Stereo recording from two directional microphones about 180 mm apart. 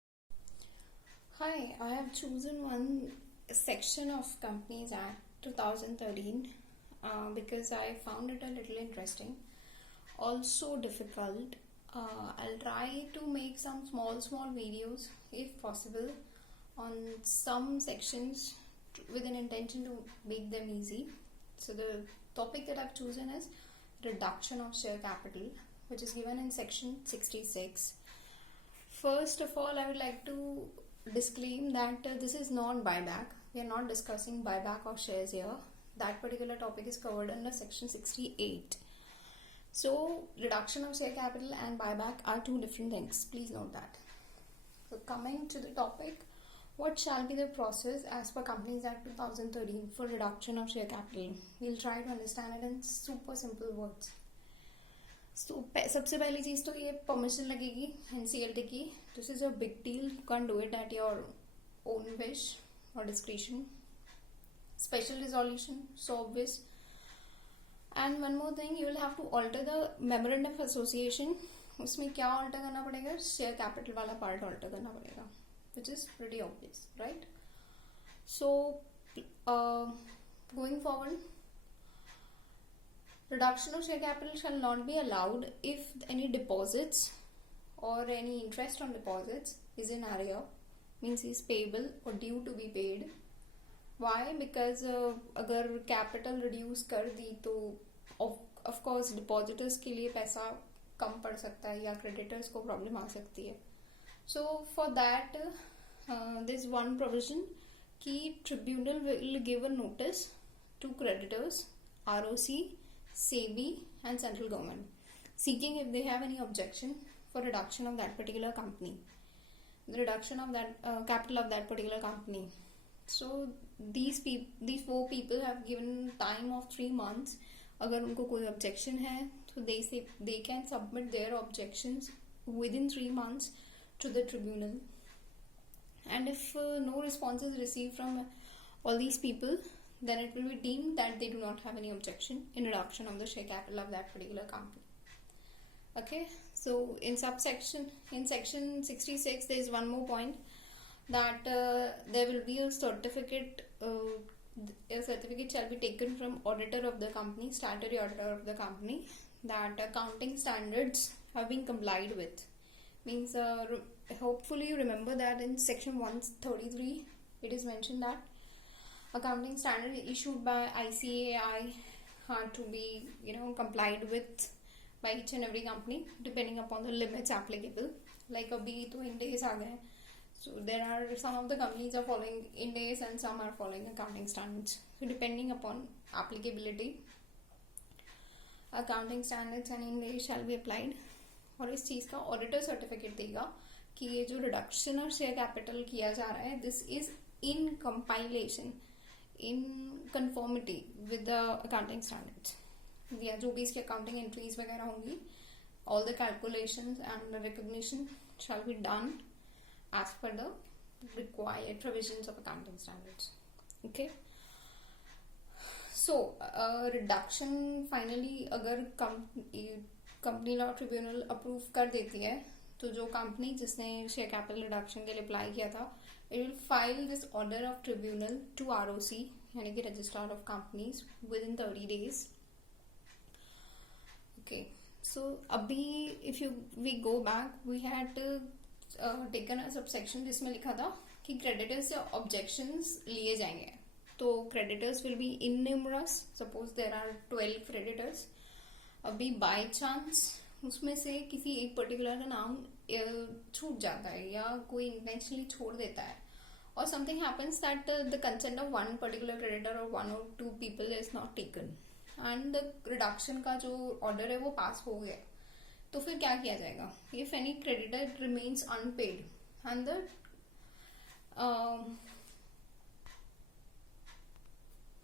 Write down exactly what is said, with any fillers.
Hi, I have chosen one section of Companies Act two thousand thirteen uh, because I found it a little interesting, also difficult. Uh, I'll try to make some small small videos if possible on some sections with an intention to make them easy. So the topic that I've chosen is reduction of share capital, which is given in section sixty-six. First of all, I would like to disclaim that uh, this is not buyback. We are not discussing buyback of shares here. That particular topic is covered under section sixty-eight. So reduction of share capital and buyback are two different things. Please note that. So coming to the topic, what shall be the process as per Companies Act two thousand thirteen for reduction of share capital? We'll try to understand it in super simple words. So सबसे पहली चीज़ तो ये permission लगेगी N C L T की. This is a big deal. You can't do it at your own wish or discretion. Special resolution, so obvious. And one more thing, you will have to alter the memorandum of association. उसमें क्या alter करना पड़ेगा? Share capital वाला part alter करना पड़ेगा, which is pretty obvious, right? So uh, going forward, reduction of share capital shall not be allowed if any deposits or any interest on deposits is in arrear, means is payable or due to be paid. Why? Because uh, अगर capital reduce कर दी तो of, of course depositors के लिए पैसा कम पड़ सकता है या creditors को problem आ सकती है. So for that uh, there is one provision कि tribunal will give a notice to creditors, R O C, SEBI and central government, seeking if they have any objection for reduction of that particular company, the reduction of that uh, capital of that particular company. So these people, these four people have given time of three months. अगर उनको कोई objection है, तो they say they can submit their objections within three months to the tribunal. And if uh, no response is received from all these people, then it will be deemed that they do not have any objection in reduction of the share capital of that particular company. Okay, so in subsection, in section sixty-six, there is one more point that uh, there will be a certificate, uh, a certificate shall be taken from auditor of the company, statutory auditor of the company, that accounting standards have been complied with. Means uh, hopefully you remember that in section one thirty-three, it is mentioned that accounting standard issued by I C A I had to be, you know, complied with by each and every company depending upon the limits applicable. Like abhi to Ind AS aa gaye. So there are some of the companies are following Ind AS and some are following accounting standards. So depending upon applicability, accounting standards and Ind AS shall be applied. और इस चीज़ का auditor certificate देगा कि ये जो reduction of share capital किया जा रहा है, this is in compilation, in conformity with the accounting standards. या जो भी इसकी अकाउंटिंग एंट्रीज वगैरह होंगी, all the calculations and recognition shall be done as per the required provisions of accounting standards. Okay, so reduction finally अगर company law tribunal approve कर देती है, तो जो कंपनी जिसने शेयर कैपिटल रिडक्शन के लिए अप्लाई किया था, it will file this order of tribunal to R O C, यानी कि registrar of companies, within thirty days. Okay, so अभी if you we go back, we had uh, taken a subsection जिसमें लिखा था कि creditors से objections लिए जाएंगे. तो creditors will be innumerous. Suppose there are twelve creditors. अभी by chance उसमें से किसी एक पर्टिकुलर का नाम छूट जाता है या कोई इंटेंशनली छोड़ देता है, or something happens that uh, the consent of one particular creditor or one or two people is not taken and the reduction का जो order है वो pass हो गया, तो फिर क्या किया जाएगा? If any creditor remains unpaid and the uh,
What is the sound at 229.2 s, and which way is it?
A woman's voice, 30° left (ahead or behind).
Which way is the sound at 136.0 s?
35° left (ahead or behind).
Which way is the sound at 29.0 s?
35° left (ahead or behind).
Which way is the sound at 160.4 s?
25° left (ahead or behind).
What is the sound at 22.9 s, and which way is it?
A woman's voice, 25° left (ahead or behind).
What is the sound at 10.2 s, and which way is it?
Speech, 35° left (ahead or behind).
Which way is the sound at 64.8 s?
25° left (ahead or behind).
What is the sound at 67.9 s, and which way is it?
A woman's voice, 30° left (ahead or behind).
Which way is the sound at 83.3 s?
20° left (ahead or behind).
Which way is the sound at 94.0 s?
25° left (ahead or behind).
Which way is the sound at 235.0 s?
35° left (ahead or behind).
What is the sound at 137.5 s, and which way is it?
A woman's voice, 25° left (ahead or behind).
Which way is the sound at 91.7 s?
30° left (ahead or behind).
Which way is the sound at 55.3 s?
40° left (ahead or behind).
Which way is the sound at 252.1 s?
35° left (ahead or behind).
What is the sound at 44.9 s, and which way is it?
A woman's voice, 15° left (ahead or behind).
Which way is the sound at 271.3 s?
30° left (ahead or behind).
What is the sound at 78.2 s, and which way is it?
A woman's voice, 30° left (ahead or behind).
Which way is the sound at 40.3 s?
25° left (ahead or behind).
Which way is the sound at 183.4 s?
30° left (ahead or behind).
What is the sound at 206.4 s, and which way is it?
A woman's voice, 25° left (ahead or behind).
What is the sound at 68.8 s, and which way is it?
A woman's voice, 25° left (ahead or behind).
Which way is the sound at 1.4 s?
25° left (ahead or behind).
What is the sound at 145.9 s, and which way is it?
A woman's voice, 30° left (ahead or behind).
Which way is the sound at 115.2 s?
35° left (ahead or behind).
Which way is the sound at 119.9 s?
25° left (ahead or behind).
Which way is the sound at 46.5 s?
30° left (ahead or behind).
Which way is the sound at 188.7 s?
30° left (ahead or behind).